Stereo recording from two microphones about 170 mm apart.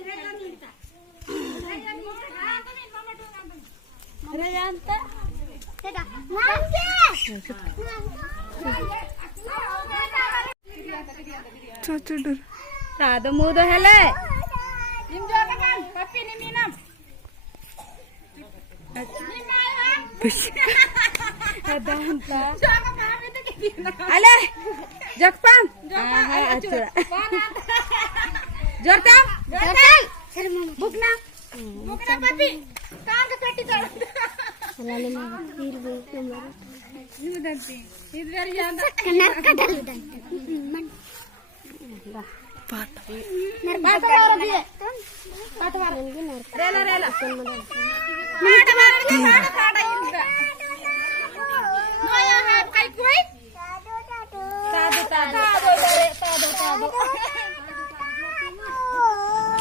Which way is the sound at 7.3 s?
20° left (ahead or behind).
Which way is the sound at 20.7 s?
90° left.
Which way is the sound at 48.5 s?
75° left (ahead or behind).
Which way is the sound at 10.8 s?
65° left (ahead or behind).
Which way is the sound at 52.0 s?
90° left.